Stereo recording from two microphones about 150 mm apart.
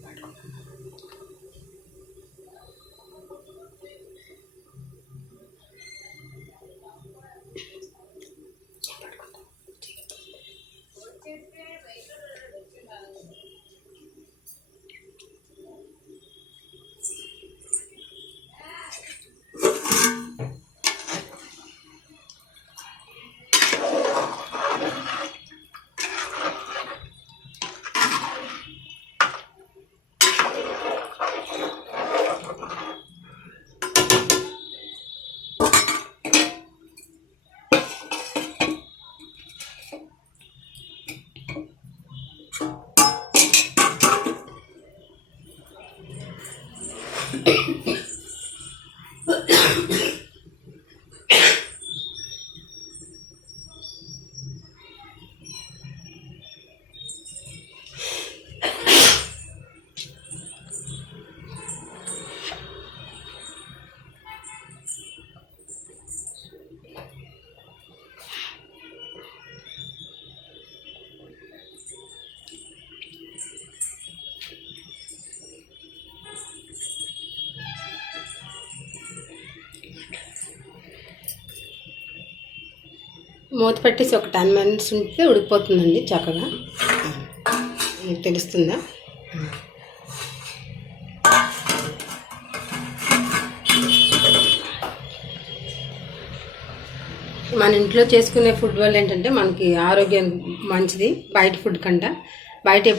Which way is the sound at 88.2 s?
45° right (ahead or behind).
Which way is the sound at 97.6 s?
25° right (ahead or behind).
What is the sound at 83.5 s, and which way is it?
A woman's voice, 45° right (ahead or behind).